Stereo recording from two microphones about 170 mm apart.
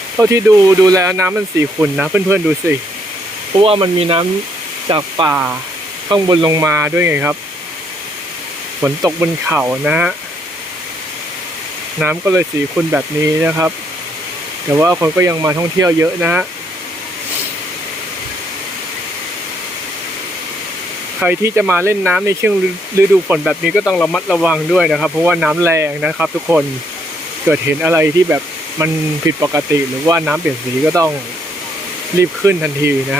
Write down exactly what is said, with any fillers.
เท่าที่ดูดูแล้วน้ำมันสีขุ่นนะเพื่อนๆดูสิเพราะว่ามันมีน้ำจากป่าข้างบนลงมาด้วยไงครับฝนตกบนเขานะฮะน้ำก็เลยสีขุ่นแบบนี้นะครับแต่ว่าคนก็ยังมาท่องเที่ยวเยอะนะฮะใครที่จะมาเล่นน้ำในช่วงฤดูฝนแบบนี้ก็ต้องระมัดระวังด้วยนะครับเพราะว่าน้ำแรงนะครับทุกคนเกิดเห็นอะไรที่แบบมันผิดปกติหรือว่าน้ำเปลี่ยนสีก็ต้องรีบขึ้นทันทีนะ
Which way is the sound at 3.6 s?
30° right (ahead or behind).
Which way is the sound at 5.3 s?
15° right (ahead or behind).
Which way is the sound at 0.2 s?
15° right (ahead or behind).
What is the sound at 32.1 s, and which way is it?
Speech, 15° right (ahead or behind).